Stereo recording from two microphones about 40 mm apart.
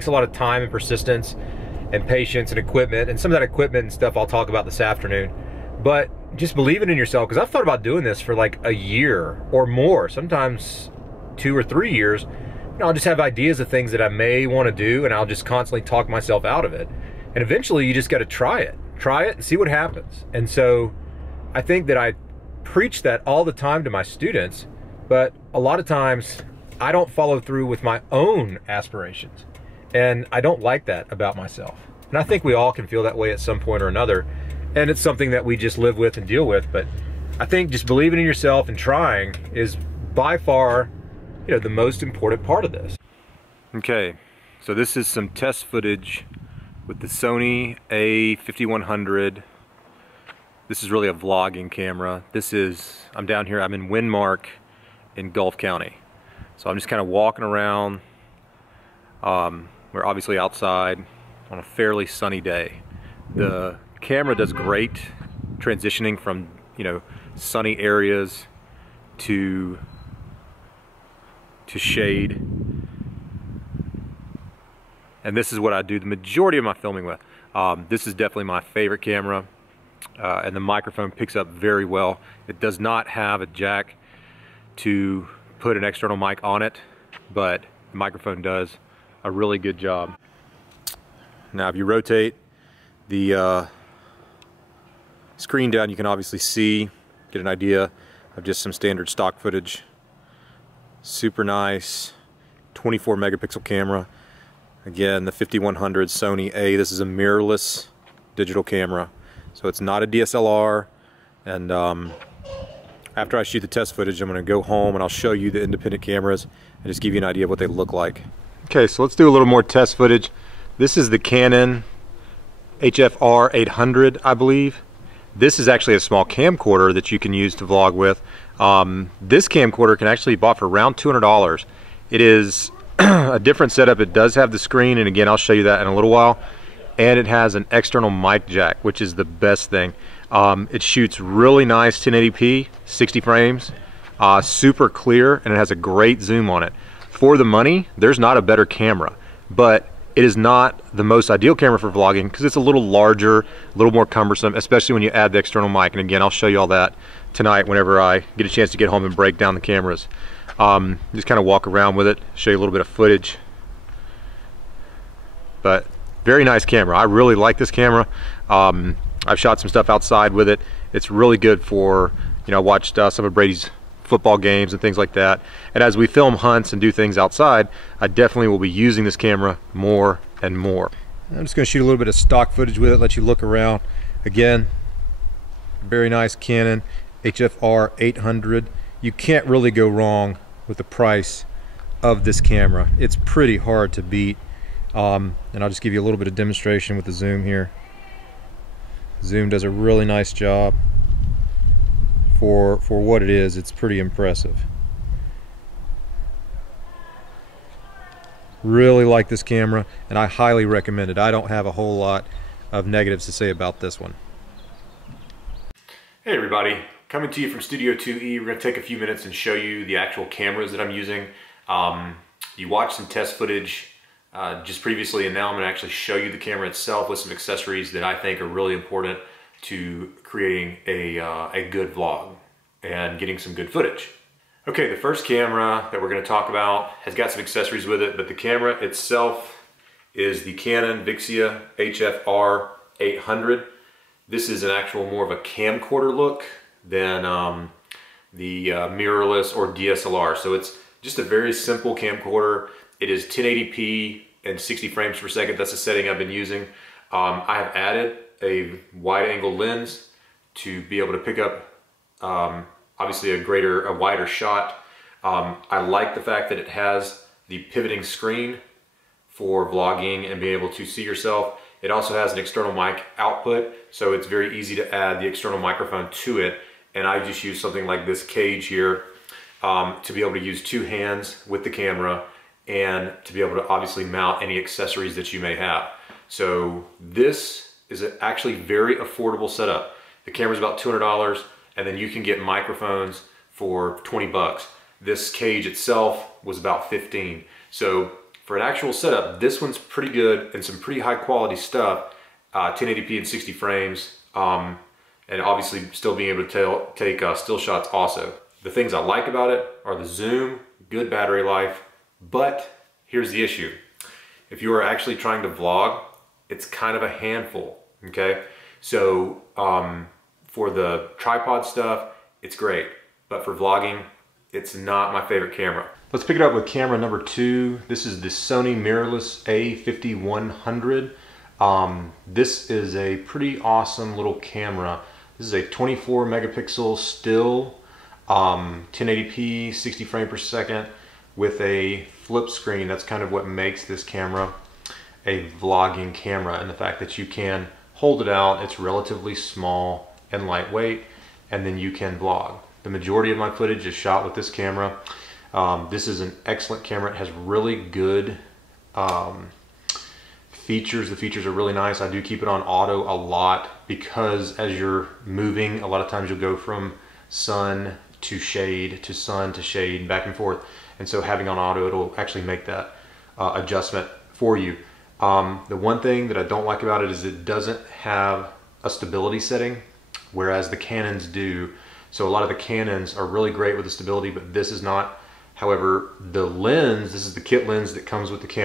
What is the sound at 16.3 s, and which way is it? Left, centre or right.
Speech, centre.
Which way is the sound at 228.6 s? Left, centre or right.
Centre.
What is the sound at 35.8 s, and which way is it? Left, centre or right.
Speech, centre.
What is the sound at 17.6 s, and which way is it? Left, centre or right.
Speech, left.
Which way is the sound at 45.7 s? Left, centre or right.
Centre.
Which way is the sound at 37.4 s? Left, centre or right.
Centre.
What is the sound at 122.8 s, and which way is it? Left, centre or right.
Speech, right.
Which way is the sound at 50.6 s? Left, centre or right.
Centre.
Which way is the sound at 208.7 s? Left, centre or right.
Centre.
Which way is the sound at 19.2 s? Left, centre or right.
Left.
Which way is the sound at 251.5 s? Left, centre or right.
Centre.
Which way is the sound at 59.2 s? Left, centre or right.
Centre.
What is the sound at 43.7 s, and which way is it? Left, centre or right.
Speech, centre.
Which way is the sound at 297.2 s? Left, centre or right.
Centre.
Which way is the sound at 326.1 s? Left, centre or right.
Right.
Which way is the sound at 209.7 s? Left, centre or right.
Centre.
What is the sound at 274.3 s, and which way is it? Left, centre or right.
Speech, centre.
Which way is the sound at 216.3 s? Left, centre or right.
Centre.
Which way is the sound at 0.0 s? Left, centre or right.
Centre.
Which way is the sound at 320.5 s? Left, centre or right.
Centre.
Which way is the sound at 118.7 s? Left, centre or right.
Right.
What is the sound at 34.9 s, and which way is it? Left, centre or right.
Speech, left.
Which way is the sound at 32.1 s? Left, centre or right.
Centre.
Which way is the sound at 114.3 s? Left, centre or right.
Centre.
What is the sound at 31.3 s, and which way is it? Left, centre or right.
Speech, left.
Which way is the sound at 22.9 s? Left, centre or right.
Left.